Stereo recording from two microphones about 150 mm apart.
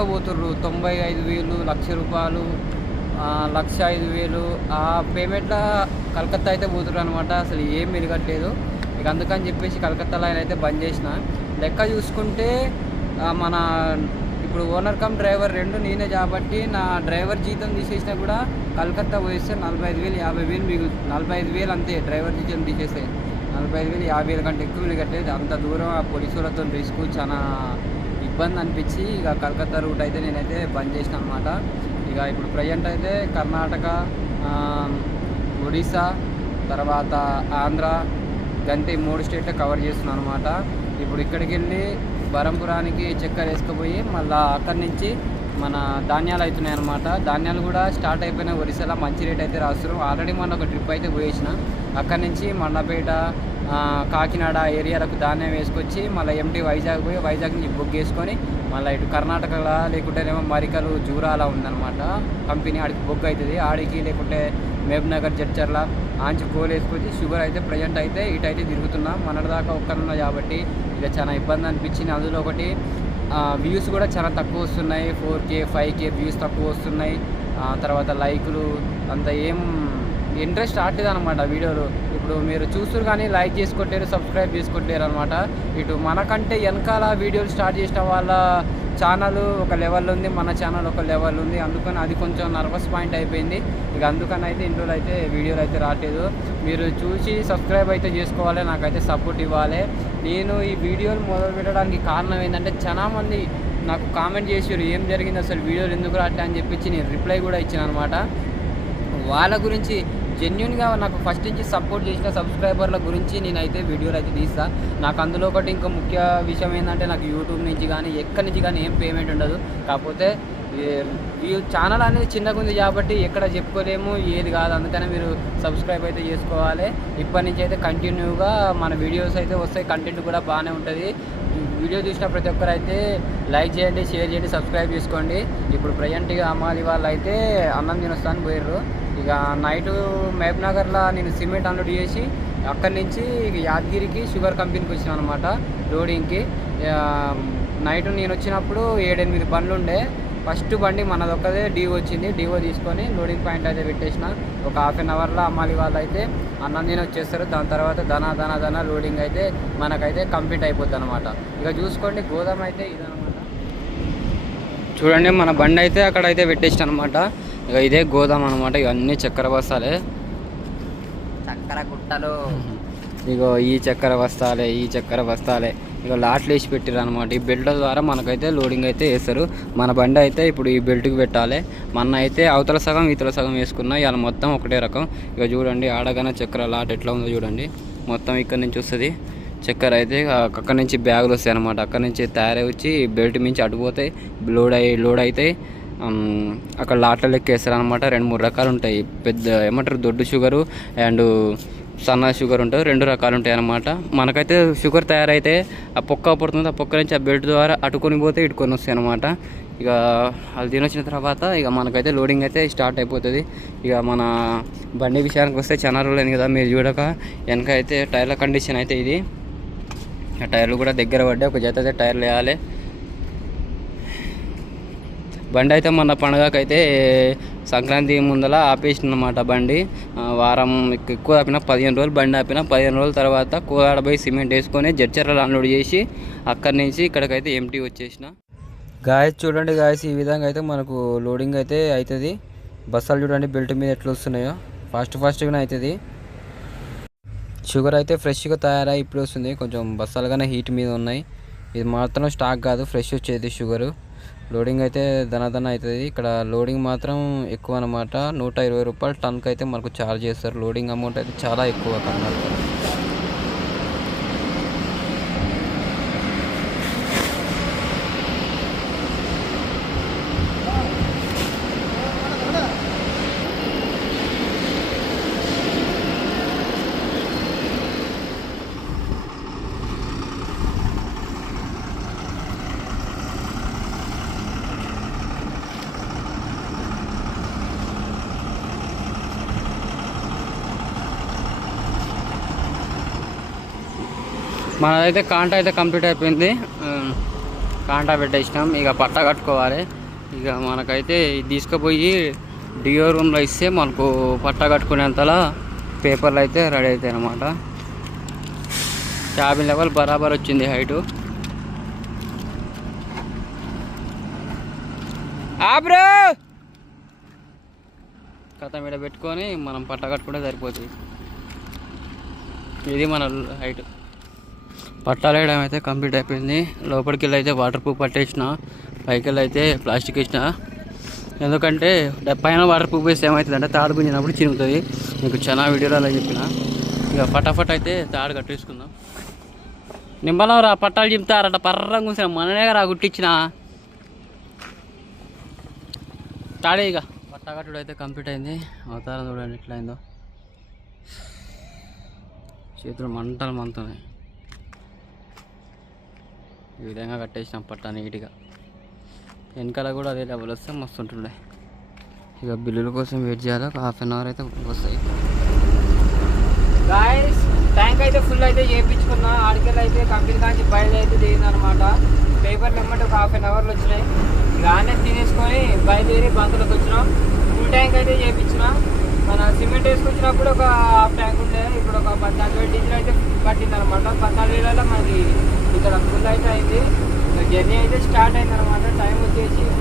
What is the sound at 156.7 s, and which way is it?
Speech, centre (ahead or behind).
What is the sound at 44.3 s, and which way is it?
Speech, 10° right (ahead or behind).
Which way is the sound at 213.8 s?
10° right (ahead or behind).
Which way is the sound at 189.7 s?
5° right (ahead or behind).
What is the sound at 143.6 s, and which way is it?
Speech, centre (ahead or behind).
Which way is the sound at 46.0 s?
5° right (ahead or behind).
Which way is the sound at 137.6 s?
5° left (ahead or behind).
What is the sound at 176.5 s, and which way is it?
Speech, 5° left (ahead or behind).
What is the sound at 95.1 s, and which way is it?
Speech, centre (ahead or behind).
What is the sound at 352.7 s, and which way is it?
Speech, 15° right (ahead or behind).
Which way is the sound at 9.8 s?
Centre (ahead or behind).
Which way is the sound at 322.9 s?
Centre (ahead or behind).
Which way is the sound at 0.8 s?
Centre (ahead or behind).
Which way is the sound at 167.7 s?
5° left (ahead or behind).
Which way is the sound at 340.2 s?
5° right (ahead or behind).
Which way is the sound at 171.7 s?
15° right (ahead or behind).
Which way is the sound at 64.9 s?
Centre (ahead or behind).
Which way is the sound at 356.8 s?
5° right (ahead or behind).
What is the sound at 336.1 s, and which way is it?
Speech, 55° right (ahead or behind).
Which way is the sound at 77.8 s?
Centre (ahead or behind).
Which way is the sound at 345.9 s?
5° right (ahead or behind).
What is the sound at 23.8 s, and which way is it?
Speech, centre (ahead or behind).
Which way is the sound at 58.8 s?
Centre (ahead or behind).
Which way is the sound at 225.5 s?
Centre (ahead or behind).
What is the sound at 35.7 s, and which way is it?
Speech, centre (ahead or behind).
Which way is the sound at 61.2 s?
Centre (ahead or behind).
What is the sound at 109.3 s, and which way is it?
Speech, centre (ahead or behind).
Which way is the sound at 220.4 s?
10° right (ahead or behind).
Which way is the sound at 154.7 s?
Centre (ahead or behind).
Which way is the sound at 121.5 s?
5° right (ahead or behind).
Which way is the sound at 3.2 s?
10° right (ahead or behind).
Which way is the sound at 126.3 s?
10° right (ahead or behind).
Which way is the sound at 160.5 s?
Centre (ahead or behind).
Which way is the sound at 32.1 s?
Centre (ahead or behind).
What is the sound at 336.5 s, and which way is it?
Vehicle, 40° right (ahead or behind).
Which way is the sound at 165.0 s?
5° right (ahead or behind).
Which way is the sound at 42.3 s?
Centre (ahead or behind).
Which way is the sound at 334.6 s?
Centre (ahead or behind).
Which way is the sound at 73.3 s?
Centre (ahead or behind).